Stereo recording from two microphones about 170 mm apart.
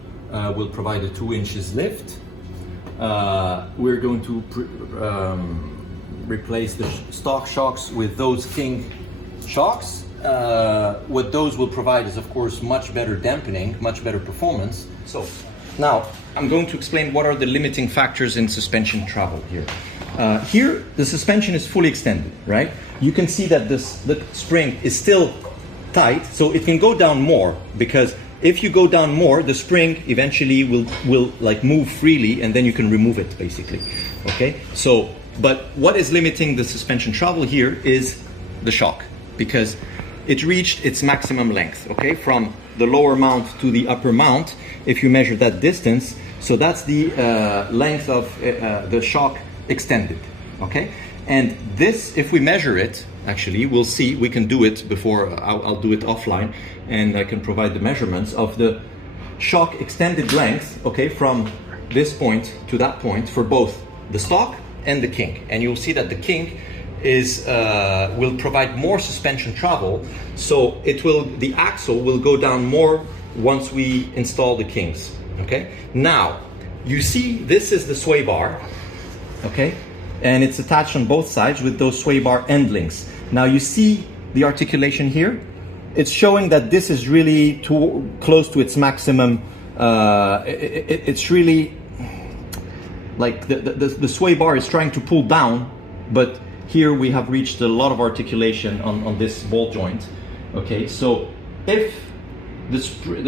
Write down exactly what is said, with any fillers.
uh, will provide a two inches lift. Uh, we're going to pre um, replace the sh stock shocks with those King shocks. Uh, what those will provide is, of course, much better dampening, much better performance. So now I'm going to explain what are the limiting factors in suspension travel here. Uh, here, the suspension is fully extended, right? You can see that this the spring is still tight, so it can go down more, because if you go down more, the spring eventually will will like move freely, and then you can remove it basically. Okay, so but what is limiting the suspension travel here is the shock, because it reached its maximum length. Okay, from the lower mount to the upper mount, if you measure that distance, so that's the uh, length of uh, the shock extended. Okay, and this, if we measure it, actually we'll see, we can do it before, I'll, I'll do it offline, and I can provide the measurements of the shock extended length, okay, from this point to that point for both the stock and the King. And you'll see that the King is uh, will provide more suspension travel, so it will, the axle will go down more once we install the Kings. Okay, now you see this is the sway bar, okay, and it's attached on both sides with those sway bar end links. Now you see the articulation here. It's showing that this is really too close to its maximum. Uh, it, it, it's really like the, the, the sway bar is trying to pull down, but here we have reached a lot of articulation on, on this ball joint. Okay, so if the,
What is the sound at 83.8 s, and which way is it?
Speech, 60° left (ahead or behind).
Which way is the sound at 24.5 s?
75° left (ahead or behind).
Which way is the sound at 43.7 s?
85° left.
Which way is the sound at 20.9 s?
65° left (ahead or behind).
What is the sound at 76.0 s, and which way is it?
A man's voice, 80° left.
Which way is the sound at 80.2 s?
50° left (ahead or behind).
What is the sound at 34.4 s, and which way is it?
Speech, 70° left (ahead or behind).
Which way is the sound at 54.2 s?
90° left.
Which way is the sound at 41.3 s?
90° left.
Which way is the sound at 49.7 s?
70° left (ahead or behind).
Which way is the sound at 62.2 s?
65° left (ahead or behind).